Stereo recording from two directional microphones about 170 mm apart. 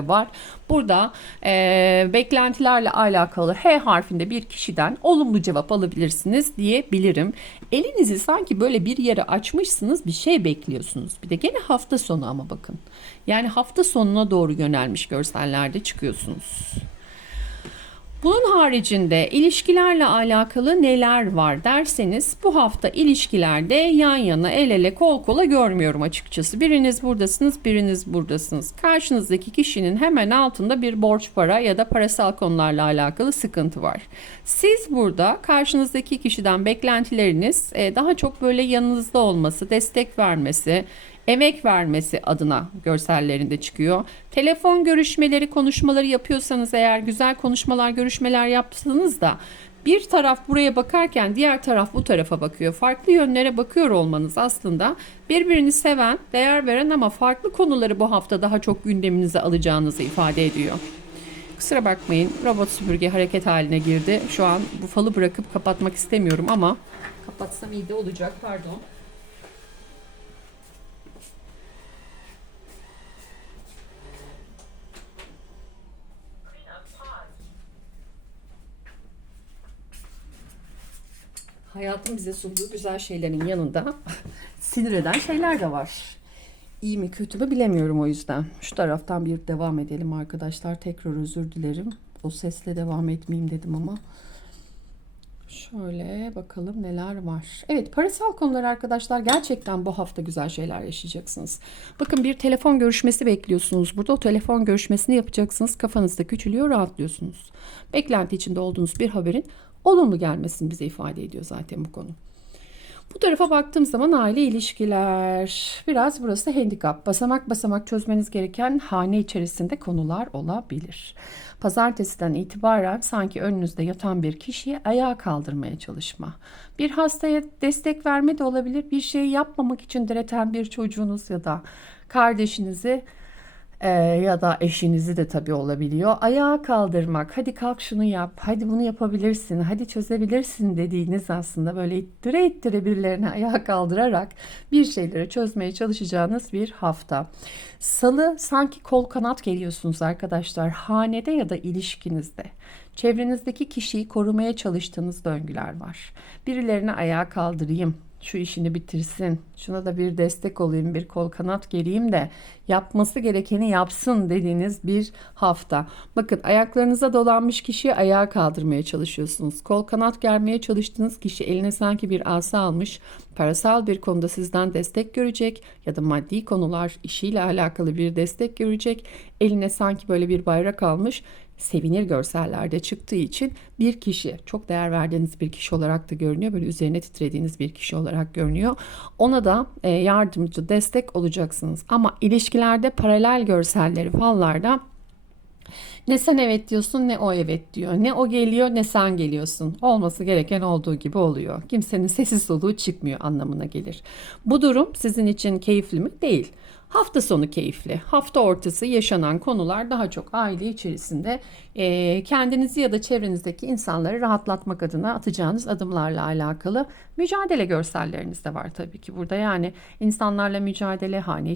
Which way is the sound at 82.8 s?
40° right (ahead or behind).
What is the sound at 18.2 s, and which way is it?
Speech, 45° right (ahead or behind).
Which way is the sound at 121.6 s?
20° right (ahead or behind).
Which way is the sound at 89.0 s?
25° right (ahead or behind).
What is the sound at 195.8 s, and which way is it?
A woman's voice, 30° right (ahead or behind).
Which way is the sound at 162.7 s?
30° right (ahead or behind).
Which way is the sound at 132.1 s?
Centre (ahead or behind).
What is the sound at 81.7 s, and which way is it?
Speech, 75° right (ahead or behind).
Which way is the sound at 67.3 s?
30° right (ahead or behind).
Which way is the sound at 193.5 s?
45° right (ahead or behind).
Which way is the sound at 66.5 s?
50° right (ahead or behind).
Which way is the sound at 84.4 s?
20° right (ahead or behind).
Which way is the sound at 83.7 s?
55° right (ahead or behind).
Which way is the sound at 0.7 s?
45° right (ahead or behind).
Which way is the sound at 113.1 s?
45° right (ahead or behind).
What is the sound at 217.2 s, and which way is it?
A woman's voice, 5° right (ahead or behind).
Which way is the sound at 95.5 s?
35° right (ahead or behind).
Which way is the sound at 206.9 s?
40° right (ahead or behind).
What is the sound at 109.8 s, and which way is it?
Speech, 25° right (ahead or behind).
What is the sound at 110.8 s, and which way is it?
Speech, 35° right (ahead or behind).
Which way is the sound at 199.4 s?
30° right (ahead or behind).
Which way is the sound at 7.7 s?
35° right (ahead or behind).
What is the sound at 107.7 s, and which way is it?
Speech, 35° right (ahead or behind).